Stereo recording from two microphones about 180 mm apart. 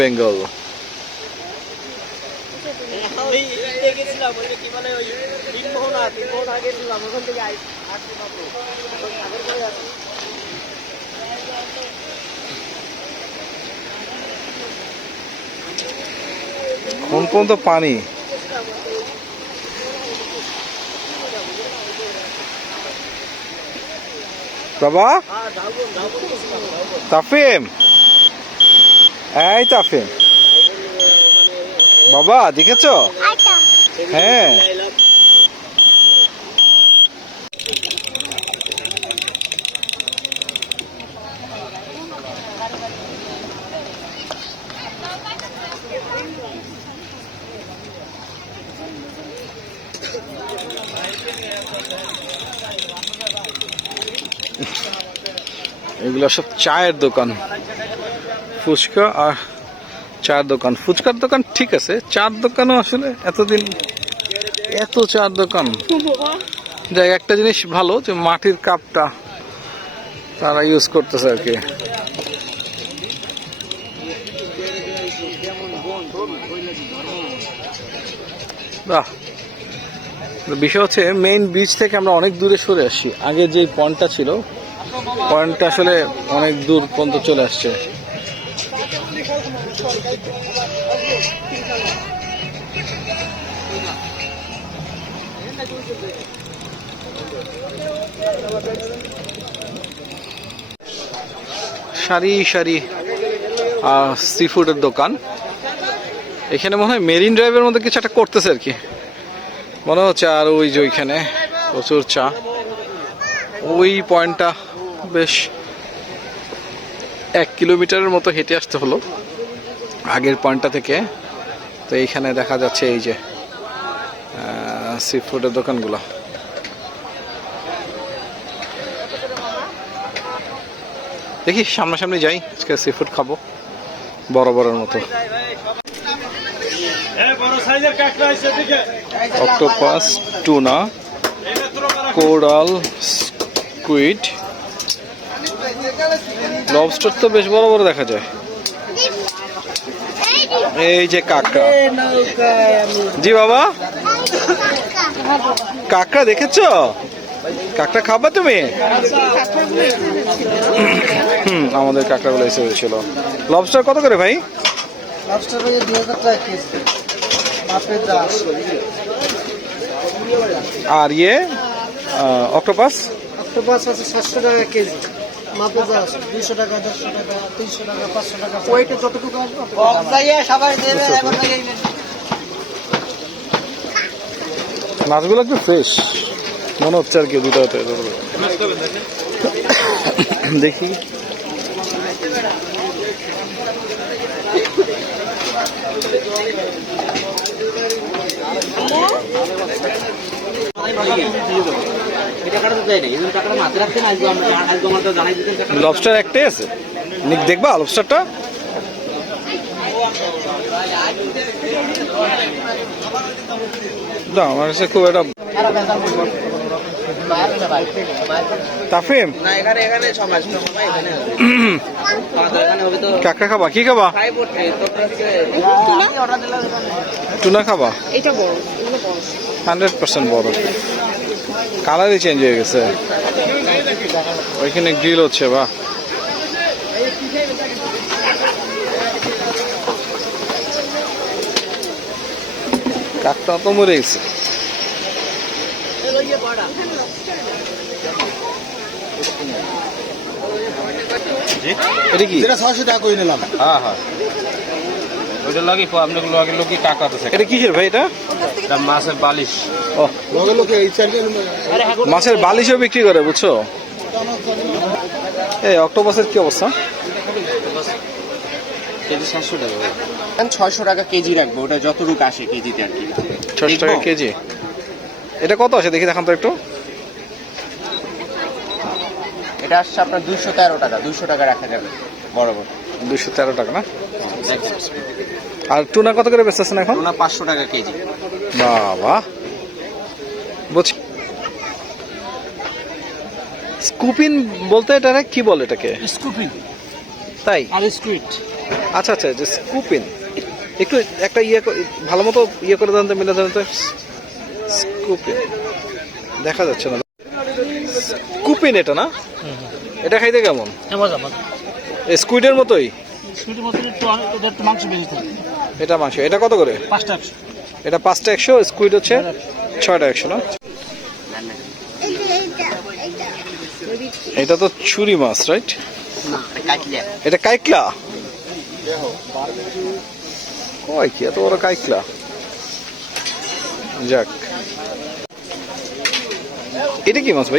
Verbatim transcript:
বেঙ্গল কোন কোন তো পানি বাবা তাফিম এই তাফিম বাবা দেখেছো হ্যাঁ এগুলো সব চায়ের দোকান ফুচকা আর চার দোকান ফুচকার দোকান ঠিক আছে চার দোকানও আসলে এতদিন এত চার দোকান যাই একটা জিনিস ভালো যে মাটির কাপটা তারা ইউজ করতেছে আর কি বাহ বিষয় হচ্ছে মেইন বিচ থেকে আমরা অনেক দূরে সরে আসছি আগে যে পয়েন্টটা ছিল পয়েন্টটা আসলে অনেক দূর পর্যন্ত চলে আসছে সারি সারি সি ফুডের দোকান এখানে মনে হয় মেরিন ড্রাইভের মধ্যে কিছু একটা করতেছে আর কি মনে হচ্ছে আর ওই যে ওইখানে প্রচুর চা ওই পয়েন্টটা বেশ এক কিলোমিটারের মতো হেঁটে আসতে হলো আগের পয়েন্টটা থেকে তো এইখানে দেখা যাচ্ছে এই যে সি ফুডের দোকানগুলো দেখি সামনাসামনি যাই আজকে সি ফুড খাবো বড় বড়ের মতো octopus tuna coral squid lobster তো বেশ বড় বড় দেখা যায় এই যে কাঁকড়া জি বাবা কাঁকড়া দেখেছো কাঁকড়া খাবা তুমি হুম আমাদের কাঁকড়া গুলো এসে হয়েছিল লবস্টার কত করে ভাই লবস্টার দুই হাজার টাকা কেজি আর ইয়ে অক্টোপাস অক্টোপাস আছে সাতশো টাকা কেজি মাপে দাস দুইশো টাকা দেড়শো টাকা তিনশো টাকা পাঁচশো টাকা ওইটা যতটুকু সবাই মাছগুলো একটু ফ্রেশ মনে হচ্ছে আর কি দুটো হতে দেখি লবস্টার একটাই আছে দেখবা লবস্টারটা আমার কাছে খুব একটা তাফিম কাঁকড়া খাবা কি খাবা টুনা খাবা হান্ড্রেড পার্সেন্ট বড় কালারই চেঞ্জ হয়ে গেছে ওইখানে গ্রিল হচ্ছে বা কাকটা তো মরে গেছে এটা কি এটা ছয়শো টাকা করে নিলাম হ্যাঁ হ্যাঁ ওইটা লাগি আপনার লগে লোকি টাকা আছে এটা কিসের ভাই এটা এটা মাছের বালিশ ও লগে লোকে এই চারটে মাছের বালিশও বিক্রি করে বুঝছো এই অক্টোপাসের কি অবস্থা কেজি সাতশো টাকা আমি ছয়শো টাকা কেজি রাখবো ওটা যতটুকু আসে কেজিতে আর কি ছয়শো টাকা কেজি এটা কত আছে দেখি দেখান তো একটু এটা আসছে আপনার দুইশো তেরো টাকা দুইশো টাকা রাখা যাবে বরাবর দুইশো তেরো টাকা না আর টুনা কত করে বেচতেছেন এখন টুনা পাঁচশো টাকা কেজি বাবা বুঝছি স্কুপিন বলতে এটা কি বলে এটাকে স্কুপিন তাই আর স্কুইড আচ্ছা আচ্ছা স্কুপিন একটু একটা ইয়ে ভালো মতো ইয়ে করে দেন তো মিলে দেন তো স্কুপিন দেখা যাচ্ছে না স্কুপিন এটা না এটা খাইতে কেমন স্কুইডের মতোই এটা মাংস এটা কত করে এটা পাঁচটা একশো স্কুইড হচ্ছে ছয়টা একশো না এটা তো ছুরি মাছ রাইট এটা কাইকলা কয় কি এত বড় কাইকলা যাক এটা কি মাছ ভাই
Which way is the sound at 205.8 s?
5° left (ahead or behind).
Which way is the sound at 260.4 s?
50° right (ahead or behind).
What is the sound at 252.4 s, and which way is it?
Speech, 60° right (ahead or behind).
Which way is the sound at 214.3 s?
Centre (ahead or behind).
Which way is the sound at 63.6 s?
60° left (ahead or behind).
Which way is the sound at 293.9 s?
5° right (ahead or behind).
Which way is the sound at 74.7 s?
70° right (ahead or behind).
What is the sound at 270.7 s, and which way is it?
Speech, 25° left (ahead or behind).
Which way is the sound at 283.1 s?
Centre (ahead or behind).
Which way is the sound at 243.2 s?
5° left (ahead or behind).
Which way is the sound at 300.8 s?
Centre (ahead or behind).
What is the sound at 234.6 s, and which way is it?
Speech, centre (ahead or behind).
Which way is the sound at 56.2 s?
5° right (ahead or behind).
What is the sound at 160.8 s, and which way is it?
Speech, 5° right (ahead or behind).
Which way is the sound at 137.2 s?
60° left (ahead or behind).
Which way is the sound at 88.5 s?
45° right (ahead or behind).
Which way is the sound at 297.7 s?
30° right (ahead or behind).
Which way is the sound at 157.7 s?
Centre (ahead or behind).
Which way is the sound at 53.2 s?
50° left (ahead or behind).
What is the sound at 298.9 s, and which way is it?
Speech, centre (ahead or behind).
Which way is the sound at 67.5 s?
5° right (ahead or behind).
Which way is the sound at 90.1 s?
50° right (ahead or behind).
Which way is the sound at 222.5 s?
50° left (ahead or behind).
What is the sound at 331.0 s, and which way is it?
Speech, 10° left (ahead or behind).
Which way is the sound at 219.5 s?
45° left (ahead or behind).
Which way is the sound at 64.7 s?
25° right (ahead or behind).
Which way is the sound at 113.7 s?
Centre (ahead or behind).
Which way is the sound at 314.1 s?
25° right (ahead or behind).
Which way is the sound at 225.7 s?
30° left (ahead or behind).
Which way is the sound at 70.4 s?
20° right (ahead or behind).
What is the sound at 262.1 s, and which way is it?
Speech, centre (ahead or behind).